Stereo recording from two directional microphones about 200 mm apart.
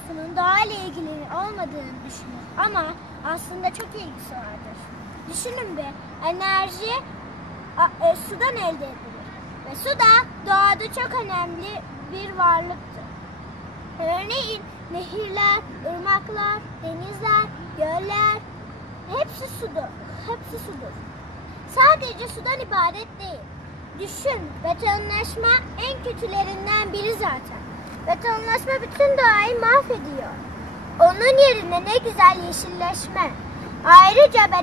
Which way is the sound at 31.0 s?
5° right (ahead or behind).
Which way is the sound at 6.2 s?
25° right (ahead or behind).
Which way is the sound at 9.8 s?
20° right (ahead or behind).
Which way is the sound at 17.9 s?
20° right (ahead or behind).